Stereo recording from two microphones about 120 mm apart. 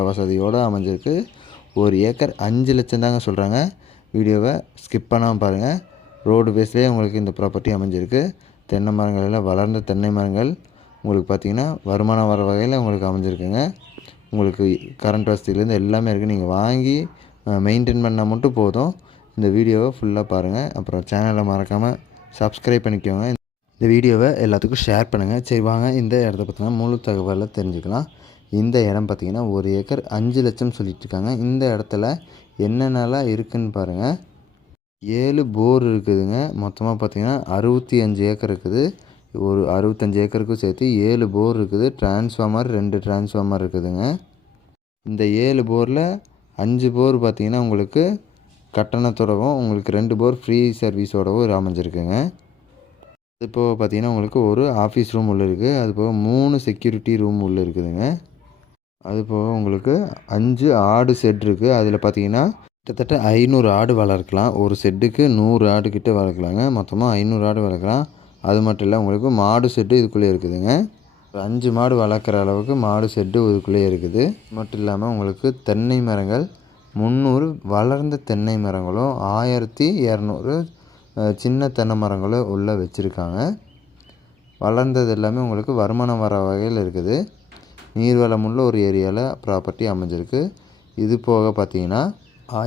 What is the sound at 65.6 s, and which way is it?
Speech, 65° left (ahead or behind).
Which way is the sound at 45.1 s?
65° left (ahead or behind).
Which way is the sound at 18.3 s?
50° left (ahead or behind).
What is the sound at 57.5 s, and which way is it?
Speech, 65° left (ahead or behind).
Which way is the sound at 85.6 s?
30° left (ahead or behind).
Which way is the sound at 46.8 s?
60° left (ahead or behind).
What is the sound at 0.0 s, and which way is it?
Speech, 50° left (ahead or behind).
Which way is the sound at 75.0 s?
20° left (ahead or behind).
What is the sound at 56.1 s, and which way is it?
Speech, 40° left (ahead or behind).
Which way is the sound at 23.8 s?
70° left (ahead or behind).